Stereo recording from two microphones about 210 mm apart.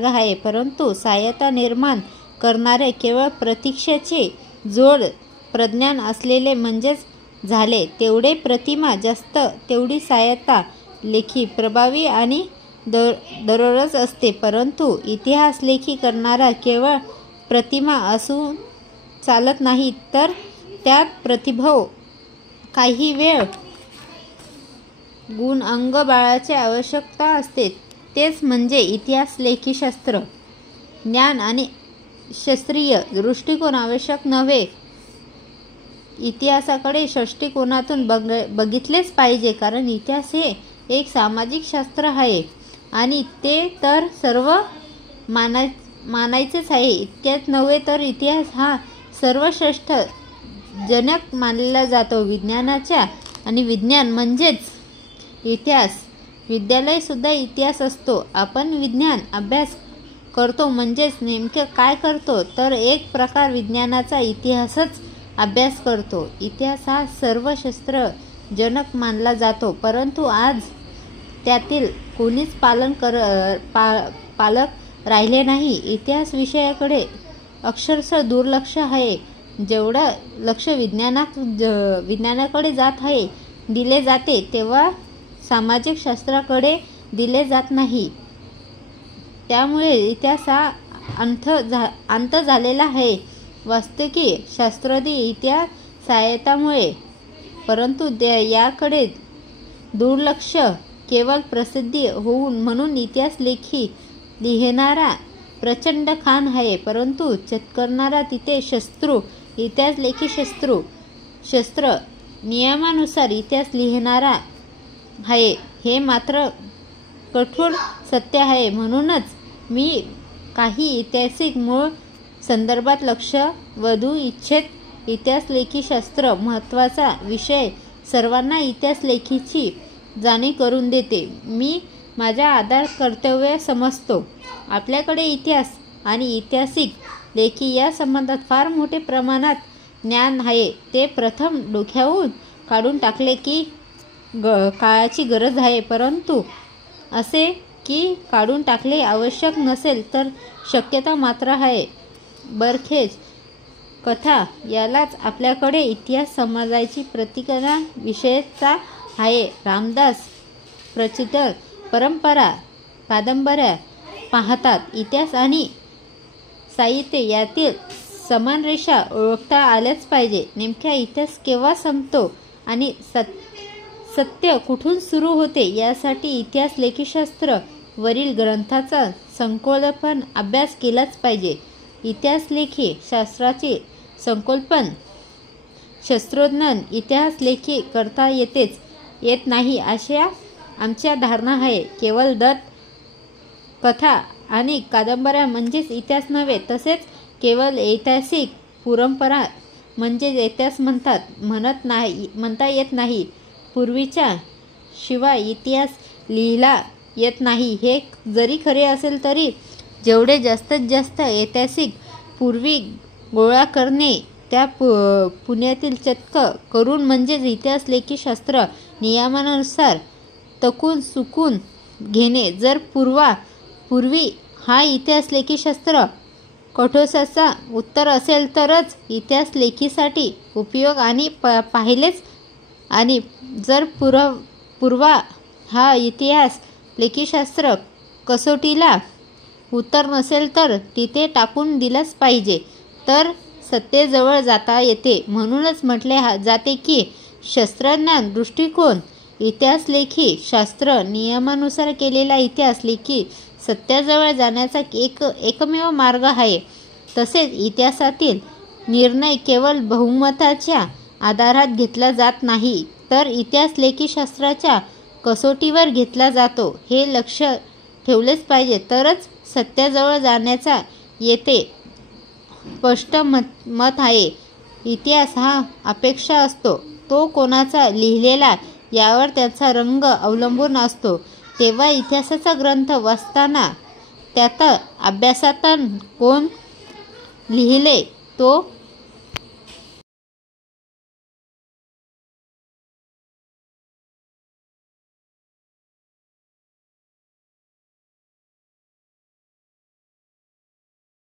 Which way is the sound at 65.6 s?
15° left (ahead or behind).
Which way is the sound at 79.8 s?
30° left (ahead or behind).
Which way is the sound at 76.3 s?
25° left (ahead or behind).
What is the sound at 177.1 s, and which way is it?
A woman's voice, 25° left (ahead or behind).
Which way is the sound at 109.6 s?
60° left (ahead or behind).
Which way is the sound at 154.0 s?
25° left (ahead or behind).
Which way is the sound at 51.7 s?
15° left (ahead or behind).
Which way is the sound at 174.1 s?
30° left (ahead or behind).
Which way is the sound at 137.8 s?
20° left (ahead or behind).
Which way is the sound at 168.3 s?
25° left (ahead or behind).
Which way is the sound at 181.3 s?
65° left (ahead or behind).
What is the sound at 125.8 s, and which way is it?
A woman's voice, 25° left (ahead or behind).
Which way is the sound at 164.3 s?
20° left (ahead or behind).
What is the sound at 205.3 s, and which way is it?
A woman's voice, 65° left (ahead or behind).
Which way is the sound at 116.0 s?
25° left (ahead or behind).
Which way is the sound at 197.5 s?
30° left (ahead or behind).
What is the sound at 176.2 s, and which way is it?
A woman's voice, 60° left (ahead or behind).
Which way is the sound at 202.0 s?
60° left (ahead or behind).